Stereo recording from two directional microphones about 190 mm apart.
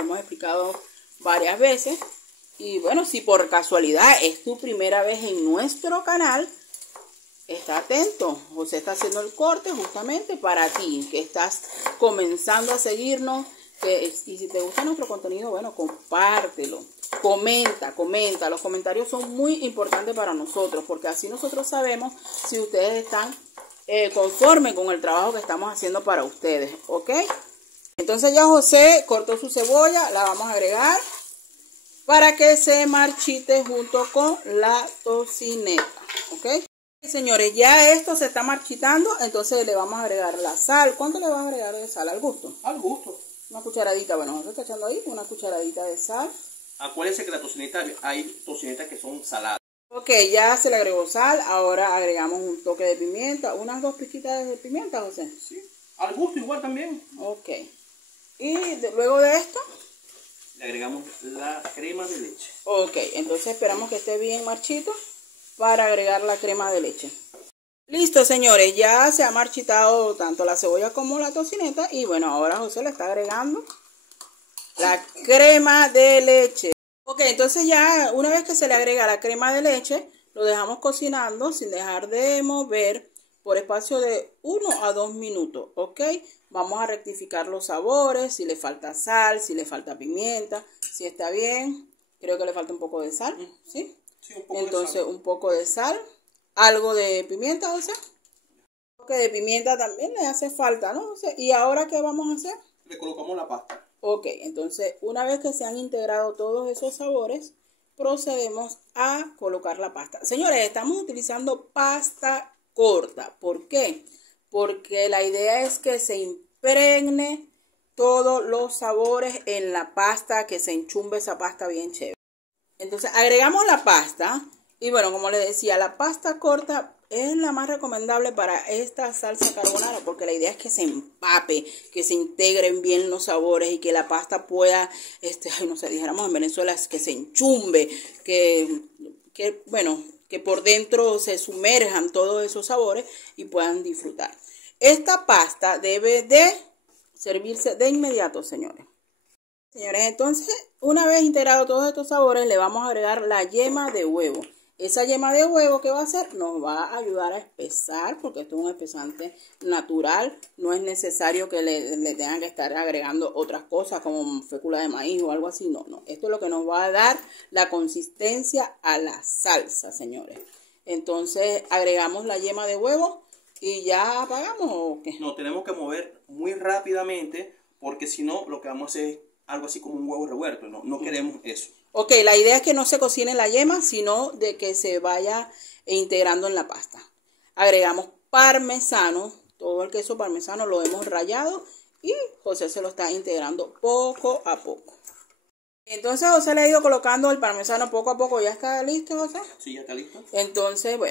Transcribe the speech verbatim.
hemos explicado varias veces. Y bueno, si por casualidad es tu primera vez en nuestro canal, está atento. José está haciendo el corte justamente para ti, que estás comenzando a seguirnos. Que, y si te gusta nuestro contenido, bueno, compártelo. Comenta, comenta. Los comentarios son muy importantes para nosotros, porque así nosotros sabemos si ustedes están eh, conformes con el trabajo que estamos haciendo para ustedes, ¿ok? Entonces ya José cortó su cebolla, la vamos a agregar para que se marchite junto con la tocineta, ¿ok? Señores, ya esto se está marchitando, entonces le vamos a agregar la sal. ¿Cuánto le vas a agregar de sal? ¿Al gusto? Al gusto. Una cucharadita, bueno, José está echando ahí una cucharadita de sal. Acuérdense que la tocineta, hay tocinetas que son saladas. Ok, ya se le agregó sal, ahora agregamos un toque de pimienta, unas dos pizquitas de pimienta, José. Sí, al gusto igual también. Ok. Y de, luego de esto le agregamos la crema de leche. Ok, entonces esperamos que esté bien marchito para agregar la crema de leche. Listo, señores, ya se ha marchitado tanto la cebolla como la tocineta. Y bueno, ahora José le está agregando la crema de leche. Ok, entonces ya una vez que se le agrega la crema de leche, lo dejamos cocinando sin dejar de mover por espacio de uno a dos minutos, ¿ok? Vamos a rectificar los sabores, si le falta sal, si le falta pimienta, si está bien. Creo que le falta un poco de sal, ¿sí? Sí, un poco Entonces, de sal. un poco de sal, algo de pimienta, o sea, un poco de pimienta también le hace falta, ¿no? O sea, ¿y ahora qué vamos a hacer? Le colocamos la pasta. Ok, entonces, una vez que se han integrado todos esos sabores, procedemos a colocar la pasta. Señores, estamos utilizando pasta corta. ¿Por qué? Porque la idea es que se impregne todos los sabores en la pasta, que se enchumbe esa pasta bien chévere. Entonces agregamos la pasta y bueno, como les decía, la pasta corta es la más recomendable para esta salsa carbonara, porque la idea es que se empape, que se integren bien los sabores y que la pasta pueda, este, ay, no sé, dijéramos en Venezuela, que se enchumbe, que, que bueno, que por dentro se sumerjan todos esos sabores y puedan disfrutar. Esta pasta debe de servirse de inmediato, señores. Señores, entonces, una vez integrados todos estos sabores, le vamos a agregar la yema de huevo. Esa yema de huevo, ¿qué va a hacer? Nos va a ayudar a espesar, porque esto es un espesante natural. No es necesario que le, le tengan que estar agregando otras cosas como fécula de maíz o algo así. No, no. Esto es lo que nos va a dar la consistencia a la salsa, señores. Entonces, agregamos la yema de huevo y ya apagamos, ¿o qué? No, tenemos que mover muy rápidamente, porque si no, lo que vamos a hacer es algo así como un huevo revuelto. No, no queremos eso. Ok, la idea es que no se cocine la yema, sino de que se vaya integrando en la pasta. Agregamos parmesano, todo el queso parmesano lo hemos rallado y José se lo está integrando poco a poco. Entonces José le ha ido colocando el parmesano poco a poco. ¿Ya está listo, José? Sí, ya está listo. Entonces, bueno,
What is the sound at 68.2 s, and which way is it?
Speech, 35° left (ahead or behind).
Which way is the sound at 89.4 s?
15° left (ahead or behind).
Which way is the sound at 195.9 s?
20° left (ahead or behind).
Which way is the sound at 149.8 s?
25° left (ahead or behind).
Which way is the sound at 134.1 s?
30° left (ahead or behind).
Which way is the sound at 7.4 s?
25° left (ahead or behind).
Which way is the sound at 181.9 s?
20° left (ahead or behind).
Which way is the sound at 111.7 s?
30° left (ahead or behind).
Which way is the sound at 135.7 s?
20° left (ahead or behind).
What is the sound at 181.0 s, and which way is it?
Speech, 5° left (ahead or behind).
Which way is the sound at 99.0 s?
20° left (ahead or behind).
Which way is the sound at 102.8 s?
5° right (ahead or behind).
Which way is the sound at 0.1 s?
30° left (ahead or behind).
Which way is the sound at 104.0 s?
25° left (ahead or behind).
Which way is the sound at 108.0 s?
30° left (ahead or behind).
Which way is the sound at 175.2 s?
5° left (ahead or behind).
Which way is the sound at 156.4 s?
20° left (ahead or behind).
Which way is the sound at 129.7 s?
25° left (ahead or behind).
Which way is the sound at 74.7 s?
25° left (ahead or behind).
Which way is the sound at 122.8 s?
20° left (ahead or behind).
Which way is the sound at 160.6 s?
15° left (ahead or behind).